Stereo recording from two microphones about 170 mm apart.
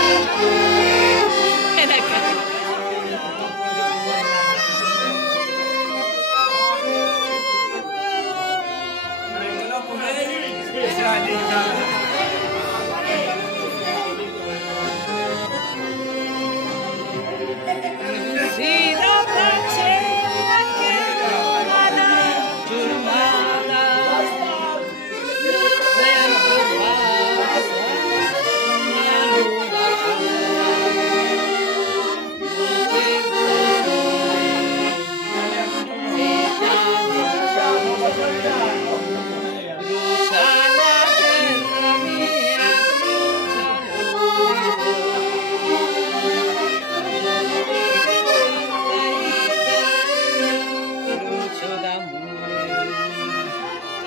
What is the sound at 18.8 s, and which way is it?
Music, 55° right (ahead or behind).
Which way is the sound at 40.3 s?
60° right (ahead or behind).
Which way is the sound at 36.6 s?
60° right (ahead or behind).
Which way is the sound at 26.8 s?
60° right (ahead or behind).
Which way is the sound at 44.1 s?
25° right (ahead or behind).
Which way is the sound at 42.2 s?
55° right (ahead or behind).